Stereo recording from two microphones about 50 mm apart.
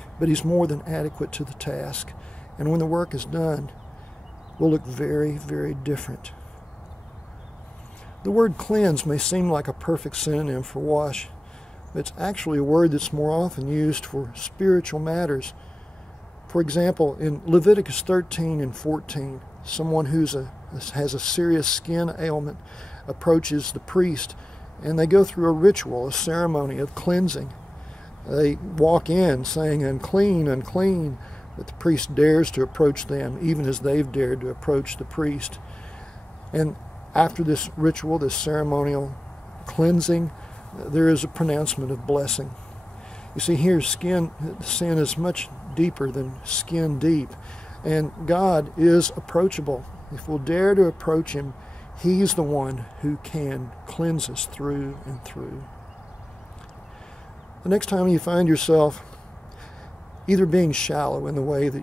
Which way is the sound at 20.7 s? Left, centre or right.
Centre.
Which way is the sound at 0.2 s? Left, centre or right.
Centre.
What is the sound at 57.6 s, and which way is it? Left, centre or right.
Speech, centre.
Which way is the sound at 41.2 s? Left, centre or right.
Centre.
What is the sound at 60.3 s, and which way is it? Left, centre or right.
Speech, centre.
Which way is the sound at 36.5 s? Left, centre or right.
Left.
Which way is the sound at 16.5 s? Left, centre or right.
Centre.